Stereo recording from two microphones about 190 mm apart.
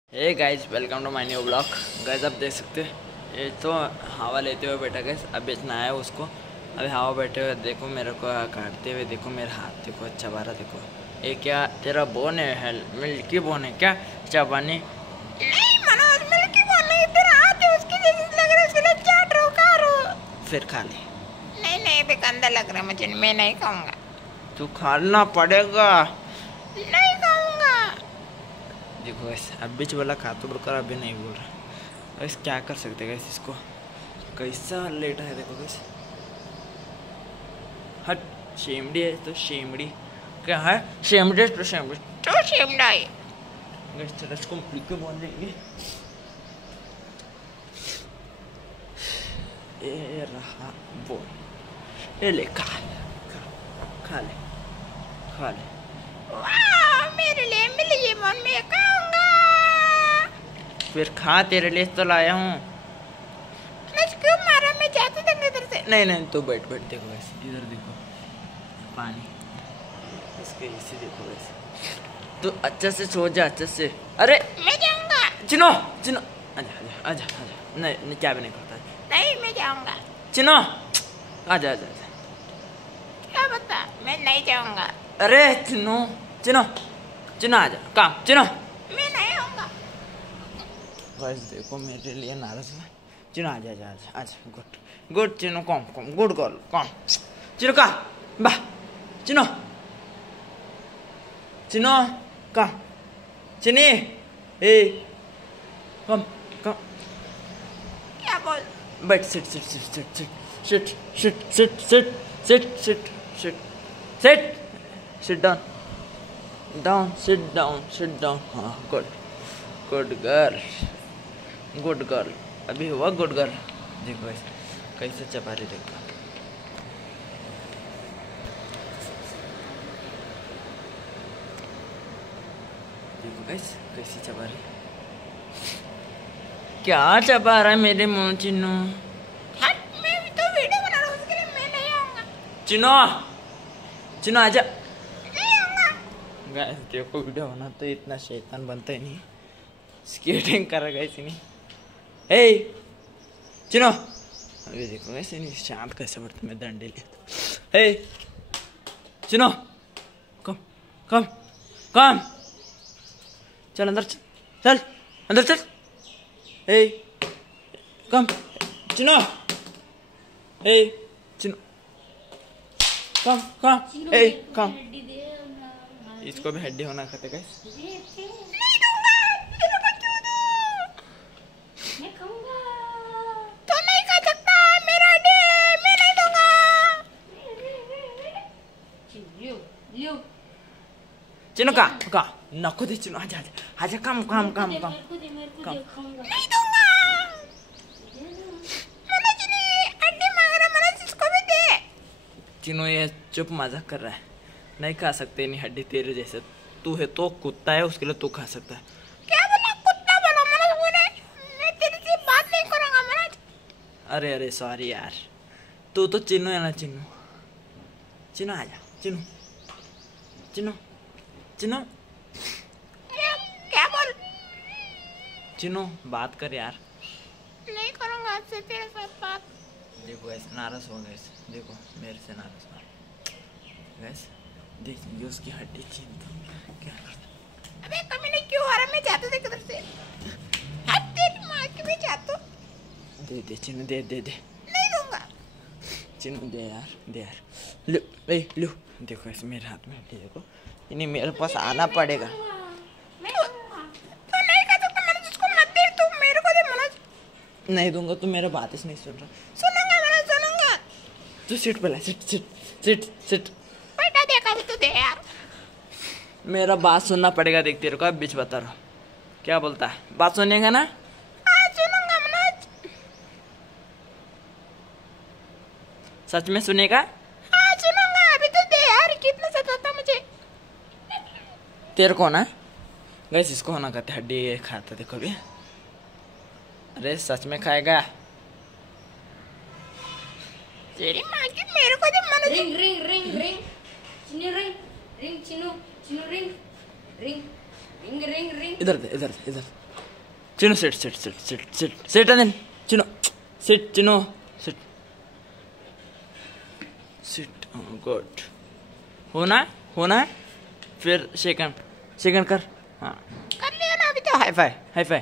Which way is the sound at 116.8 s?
15° right (ahead or behind).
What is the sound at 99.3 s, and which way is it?
Speech, 5° right (ahead or behind).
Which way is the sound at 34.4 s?
10° right (ahead or behind).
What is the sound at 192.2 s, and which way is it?
A man's voice, 25° right (ahead or behind).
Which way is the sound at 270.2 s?
20° right (ahead or behind).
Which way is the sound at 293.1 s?
30° right (ahead or behind).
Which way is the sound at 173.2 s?
30° right (ahead or behind).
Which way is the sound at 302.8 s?
40° right (ahead or behind).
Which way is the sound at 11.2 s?
Centre (ahead or behind).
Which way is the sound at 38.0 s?
15° right (ahead or behind).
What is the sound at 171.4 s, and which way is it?
Speech, 15° right (ahead or behind).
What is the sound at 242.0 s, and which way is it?
Speech, 15° right (ahead or behind).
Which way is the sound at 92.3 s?
20° right (ahead or behind).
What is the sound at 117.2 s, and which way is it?
A man's voice, 25° right (ahead or behind).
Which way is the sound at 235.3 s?
20° right (ahead or behind).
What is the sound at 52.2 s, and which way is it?
Speech, 10° left (ahead or behind).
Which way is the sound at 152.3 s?
15° right (ahead or behind).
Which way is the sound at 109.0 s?
15° right (ahead or behind).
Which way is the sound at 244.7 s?
15° right (ahead or behind).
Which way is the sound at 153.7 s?
10° right (ahead or behind).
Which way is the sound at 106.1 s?
25° right (ahead or behind).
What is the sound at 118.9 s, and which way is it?
Speech, 20° right (ahead or behind).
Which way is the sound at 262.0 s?
20° right (ahead or behind).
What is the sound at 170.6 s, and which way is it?
Speech, 35° right (ahead or behind).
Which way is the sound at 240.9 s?
5° right (ahead or behind).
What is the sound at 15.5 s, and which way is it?
Music, 5° left (ahead or behind).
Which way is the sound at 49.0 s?
15° right (ahead or behind).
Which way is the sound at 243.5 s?
10° right (ahead or behind).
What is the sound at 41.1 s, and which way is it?
A woman's voice, 20° right (ahead or behind).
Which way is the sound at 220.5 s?
10° right (ahead or behind).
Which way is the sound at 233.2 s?
10° right (ahead or behind).